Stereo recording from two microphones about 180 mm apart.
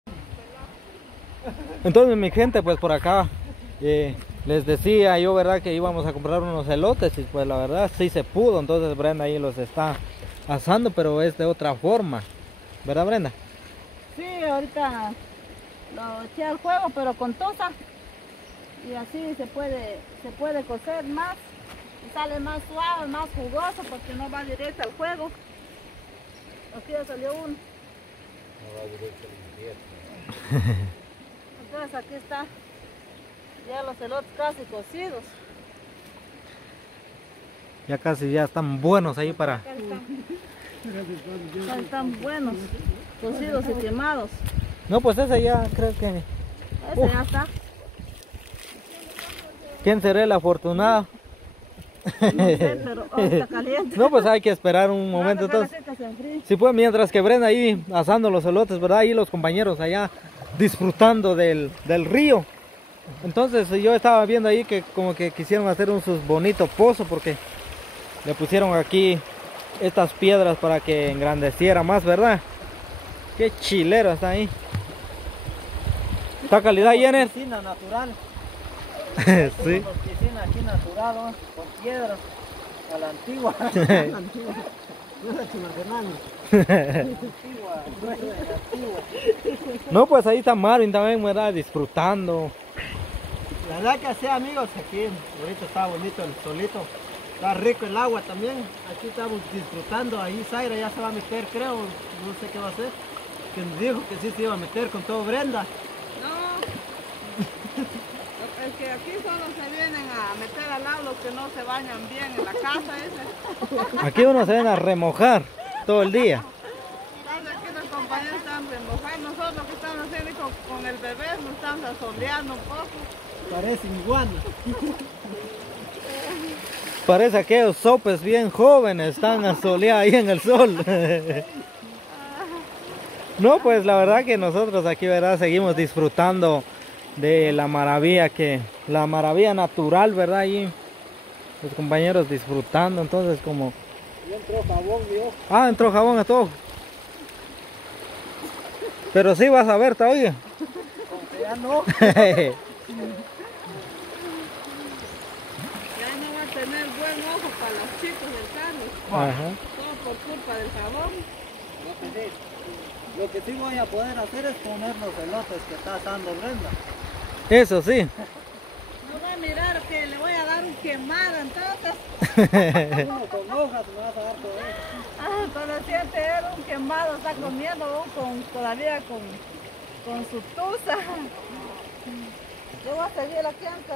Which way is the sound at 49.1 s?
5° right (ahead or behind).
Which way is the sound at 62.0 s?
5° right (ahead or behind).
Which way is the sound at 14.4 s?
Centre (ahead or behind).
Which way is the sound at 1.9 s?
Centre (ahead or behind).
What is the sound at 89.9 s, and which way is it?
Speech, 10° right (ahead or behind).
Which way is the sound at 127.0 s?
5° right (ahead or behind).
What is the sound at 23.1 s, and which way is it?
Speech, centre (ahead or behind).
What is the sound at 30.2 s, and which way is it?
Speech, 10° left (ahead or behind).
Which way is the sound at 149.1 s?
5° left (ahead or behind).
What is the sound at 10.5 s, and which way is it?
Speech, 5° left (ahead or behind).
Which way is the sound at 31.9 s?
5° right (ahead or behind).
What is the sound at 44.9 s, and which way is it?
Speech, 10° right (ahead or behind).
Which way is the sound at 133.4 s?
5° right (ahead or behind).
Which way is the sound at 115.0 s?
Centre (ahead or behind).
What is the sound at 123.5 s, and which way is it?
Speech, 35° right (ahead or behind).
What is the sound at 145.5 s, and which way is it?
Speech, 10° left (ahead or behind).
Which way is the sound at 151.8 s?
5° left (ahead or behind).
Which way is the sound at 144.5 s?
45° right (ahead or behind).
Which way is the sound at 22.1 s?
Centre (ahead or behind).